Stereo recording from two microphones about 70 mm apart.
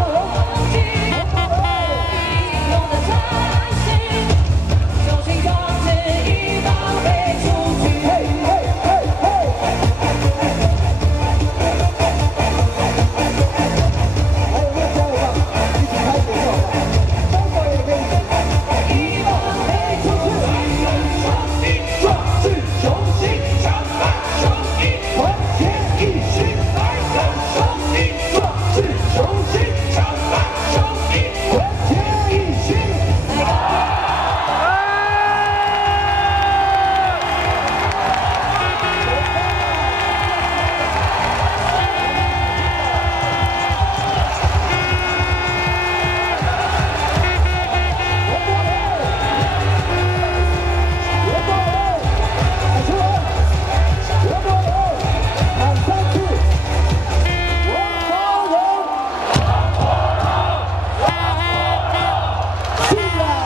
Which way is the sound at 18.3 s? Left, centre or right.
Right.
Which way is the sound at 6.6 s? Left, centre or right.
Right.